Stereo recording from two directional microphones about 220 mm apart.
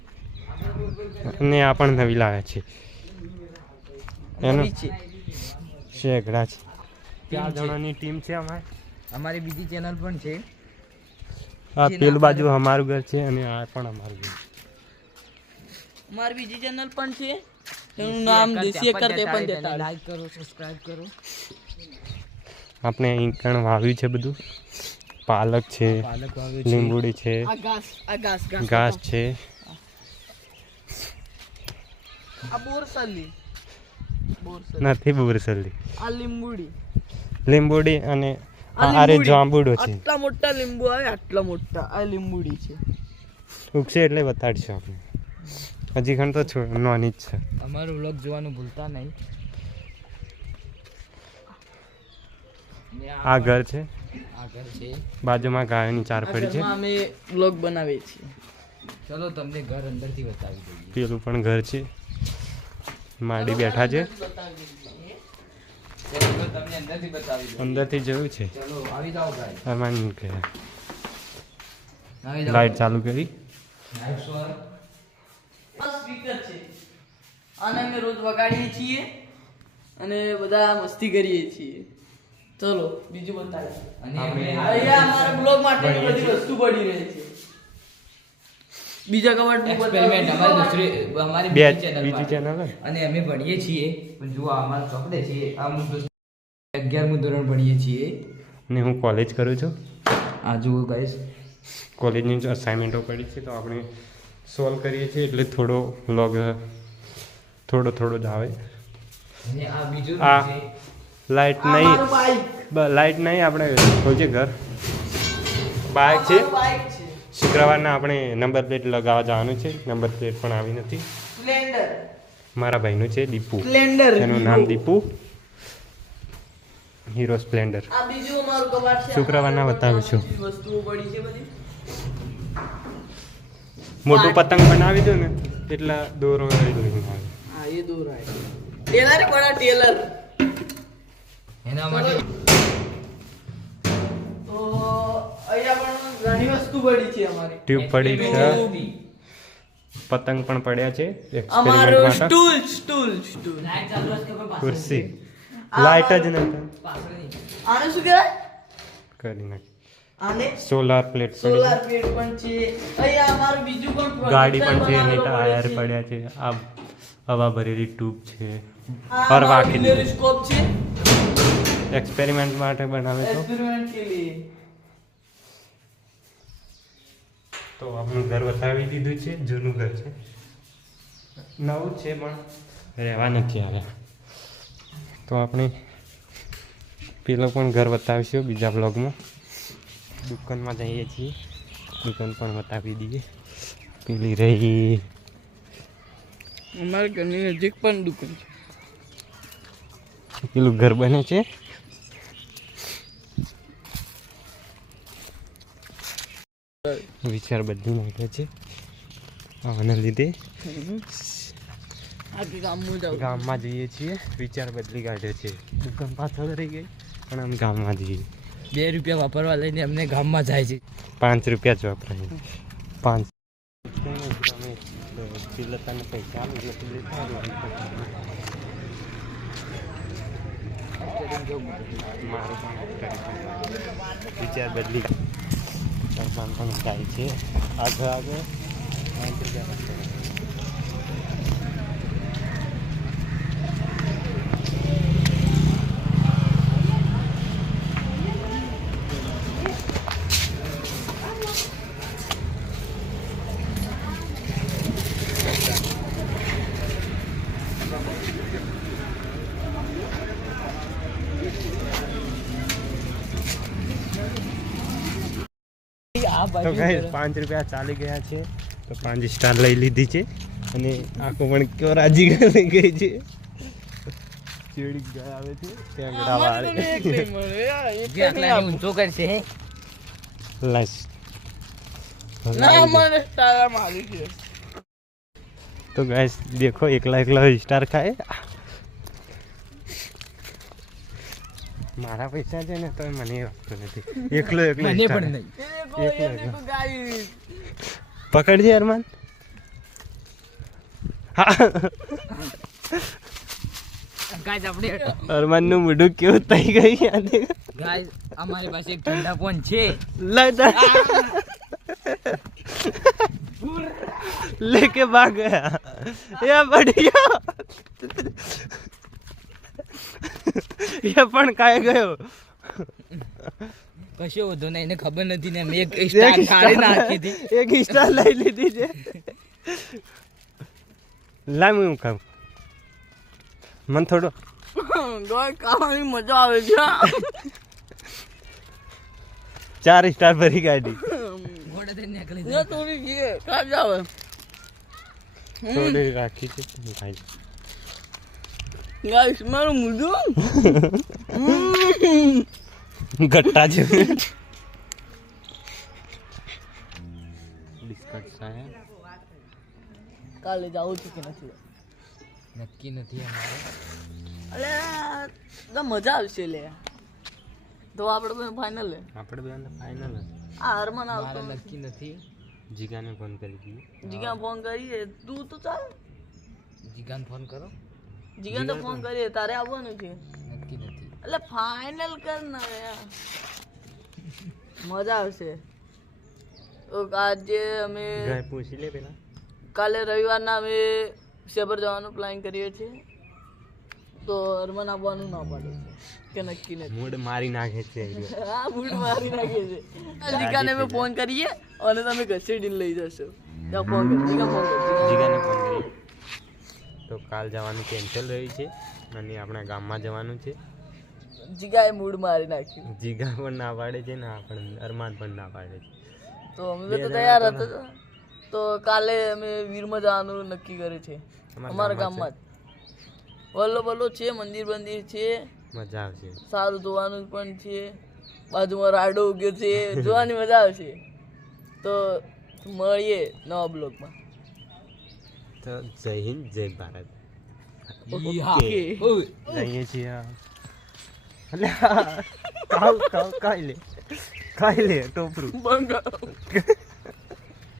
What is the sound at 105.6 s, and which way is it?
Speech, 25° left (ahead or behind).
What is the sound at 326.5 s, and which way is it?
Speech, 35° right (ahead or behind).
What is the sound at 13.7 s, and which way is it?
Speech, 20° right (ahead or behind).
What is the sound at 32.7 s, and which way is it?
Speech, 45° left (ahead or behind).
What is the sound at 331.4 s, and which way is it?
Speech, 5° right (ahead or behind).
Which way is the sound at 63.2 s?
Centre (ahead or behind).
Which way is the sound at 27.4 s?
30° right (ahead or behind).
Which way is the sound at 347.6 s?
15° left (ahead or behind).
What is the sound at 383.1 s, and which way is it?
Speech, 35° left (ahead or behind).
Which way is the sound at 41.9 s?
25° left (ahead or behind).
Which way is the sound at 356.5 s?
55° left (ahead or behind).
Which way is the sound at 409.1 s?
5° right (ahead or behind).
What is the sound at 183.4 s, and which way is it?
Speech, 25° left (ahead or behind).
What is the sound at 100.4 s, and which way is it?
Speech, 30° right (ahead or behind).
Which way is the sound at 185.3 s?
20° right (ahead or behind).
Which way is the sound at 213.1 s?
Centre (ahead or behind).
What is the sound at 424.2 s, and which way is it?
Speech, centre (ahead or behind).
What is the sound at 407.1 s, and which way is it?
Speech, 10° right (ahead or behind).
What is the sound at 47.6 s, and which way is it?
Speech, 45° right (ahead or behind).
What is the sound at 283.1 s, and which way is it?
Speech, 55° left (ahead or behind).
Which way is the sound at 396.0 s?
Centre (ahead or behind).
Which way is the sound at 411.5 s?
10° left (ahead or behind).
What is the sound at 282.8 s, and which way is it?
Speech, 45° left (ahead or behind).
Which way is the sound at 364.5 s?
10° left (ahead or behind).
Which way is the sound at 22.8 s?
Centre (ahead or behind).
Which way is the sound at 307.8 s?
20° right (ahead or behind).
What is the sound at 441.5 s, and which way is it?
Speech, 5° left (ahead or behind).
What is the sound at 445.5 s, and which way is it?
Speech, 15° left (ahead or behind).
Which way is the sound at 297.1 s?
25° left (ahead or behind).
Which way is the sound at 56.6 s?
55° left (ahead or behind).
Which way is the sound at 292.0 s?
15° left (ahead or behind).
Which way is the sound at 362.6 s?
25° left (ahead or behind).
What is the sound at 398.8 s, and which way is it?
A man's voice, 20° left (ahead or behind).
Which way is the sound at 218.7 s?
50° right (ahead or behind).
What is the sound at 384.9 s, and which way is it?
A man's voice, 15° left (ahead or behind).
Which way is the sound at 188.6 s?
15° right (ahead or behind).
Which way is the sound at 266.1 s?
35° left (ahead or behind).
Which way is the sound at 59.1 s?
20° right (ahead or behind).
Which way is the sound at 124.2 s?
15° left (ahead or behind).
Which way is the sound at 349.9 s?
15° left (ahead or behind).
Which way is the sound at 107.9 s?
5° right (ahead or behind).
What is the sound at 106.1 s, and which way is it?
Speech, 5° right (ahead or behind).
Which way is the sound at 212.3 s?
40° right (ahead or behind).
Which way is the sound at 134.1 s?
5° left (ahead or behind).